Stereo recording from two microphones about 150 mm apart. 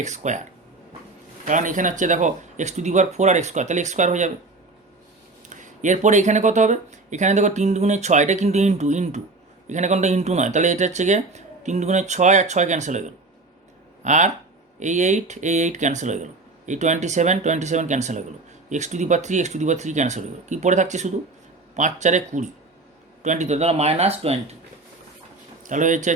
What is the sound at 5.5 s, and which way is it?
Speech, 55° right (ahead or behind).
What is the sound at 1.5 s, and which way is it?
Speech, 60° right (ahead or behind).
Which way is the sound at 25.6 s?
55° right (ahead or behind).